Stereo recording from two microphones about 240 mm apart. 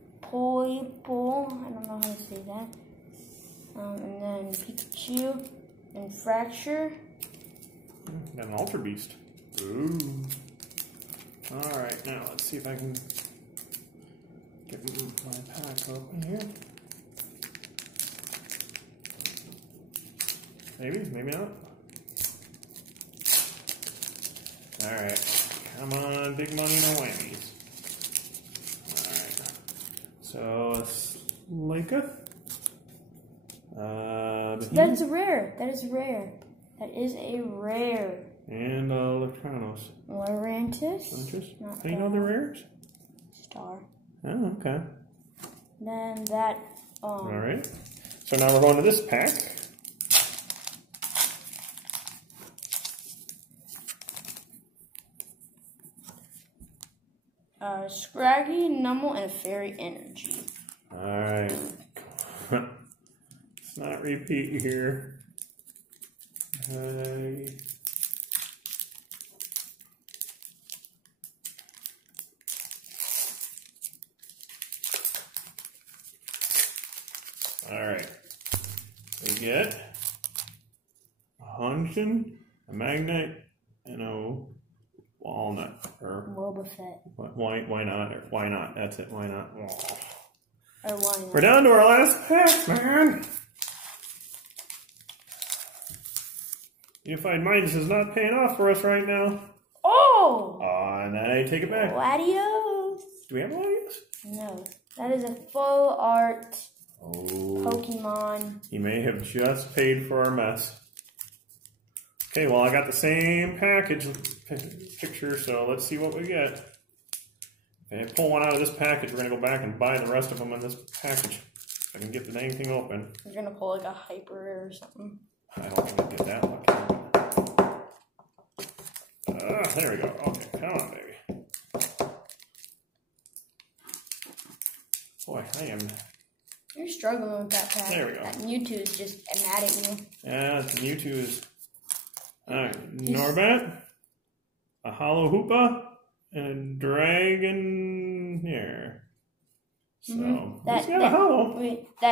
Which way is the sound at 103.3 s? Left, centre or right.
Right.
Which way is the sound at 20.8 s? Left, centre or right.
Right.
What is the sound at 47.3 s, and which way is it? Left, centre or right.
Speech, right.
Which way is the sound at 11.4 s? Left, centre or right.
Right.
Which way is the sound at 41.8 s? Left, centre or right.
Right.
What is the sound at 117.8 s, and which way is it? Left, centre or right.
Speech, right.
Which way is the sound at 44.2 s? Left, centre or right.
Right.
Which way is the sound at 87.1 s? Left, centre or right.
Right.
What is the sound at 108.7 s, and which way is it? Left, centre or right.
Speech, right.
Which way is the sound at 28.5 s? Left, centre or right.
Right.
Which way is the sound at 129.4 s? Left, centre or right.
Right.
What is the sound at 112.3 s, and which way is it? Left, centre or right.
Speech, right.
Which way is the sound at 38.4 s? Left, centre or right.
Right.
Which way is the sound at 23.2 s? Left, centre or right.
Right.